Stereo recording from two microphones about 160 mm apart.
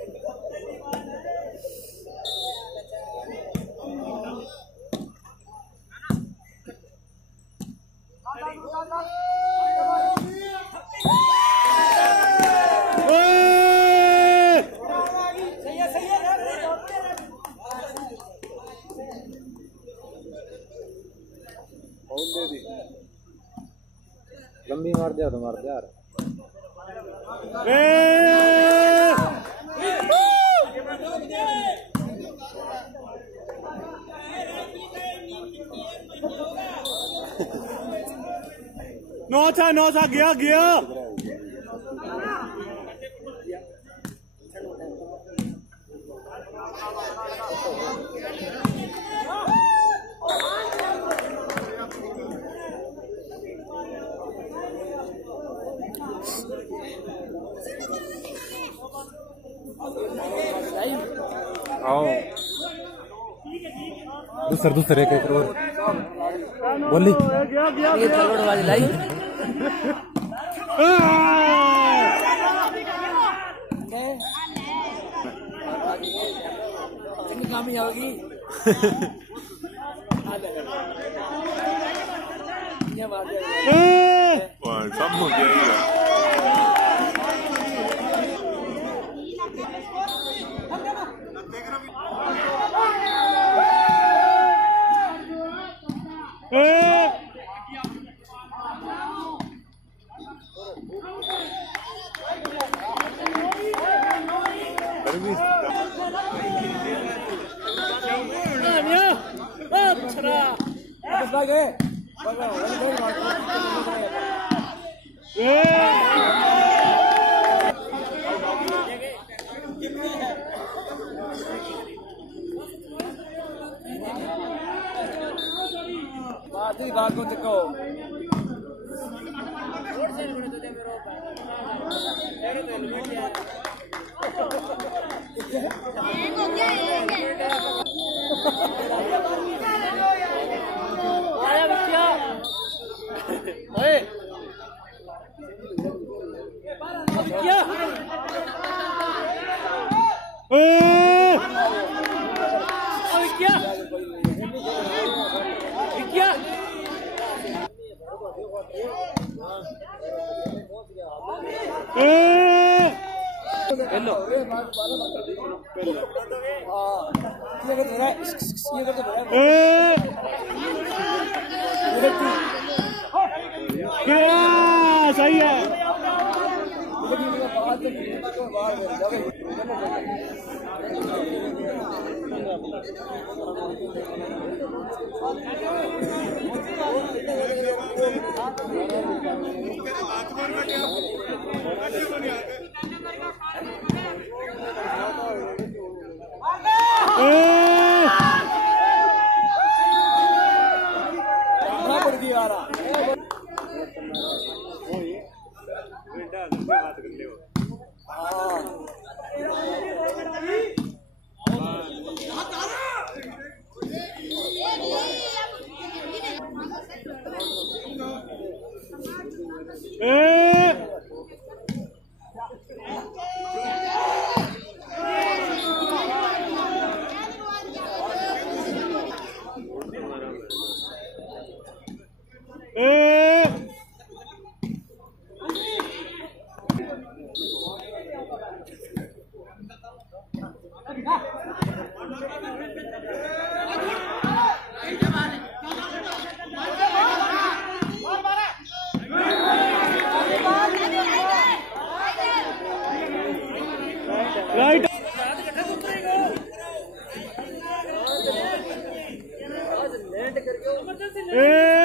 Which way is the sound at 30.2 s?
40° right (ahead or behind).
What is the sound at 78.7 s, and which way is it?
Speech, 25° right (ahead or behind).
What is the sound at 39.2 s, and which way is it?
A man's voice, 65° right (ahead or behind).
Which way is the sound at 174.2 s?
50° right (ahead or behind).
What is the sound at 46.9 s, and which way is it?
Chatter, 20° right (ahead or behind).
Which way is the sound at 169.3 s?
50° right (ahead or behind).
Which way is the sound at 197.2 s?
45° right (ahead or behind).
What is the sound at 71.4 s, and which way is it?
Chatter, 45° right (ahead or behind).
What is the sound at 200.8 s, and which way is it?
Crowd, 40° left (ahead or behind).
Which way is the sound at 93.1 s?
30° left (ahead or behind).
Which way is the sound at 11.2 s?
60° left (ahead or behind).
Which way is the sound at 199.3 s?
45° left (ahead or behind).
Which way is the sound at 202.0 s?
40° left (ahead or behind).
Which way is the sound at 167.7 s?
30° left (ahead or behind).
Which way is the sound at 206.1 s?
55° right (ahead or behind).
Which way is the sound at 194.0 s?
25° left (ahead or behind).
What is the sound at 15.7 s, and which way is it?
Chatter, 55° left (ahead or behind).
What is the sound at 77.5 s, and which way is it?
Speech, 40° left (ahead or behind).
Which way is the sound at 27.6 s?
60° right (ahead or behind).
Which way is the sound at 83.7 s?
50° right (ahead or behind).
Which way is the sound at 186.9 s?
50° left (ahead or behind).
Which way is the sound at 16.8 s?
50° left (ahead or behind).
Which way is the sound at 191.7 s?
45° right (ahead or behind).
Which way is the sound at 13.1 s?
50° right (ahead or behind).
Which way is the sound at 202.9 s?
55° left (ahead or behind).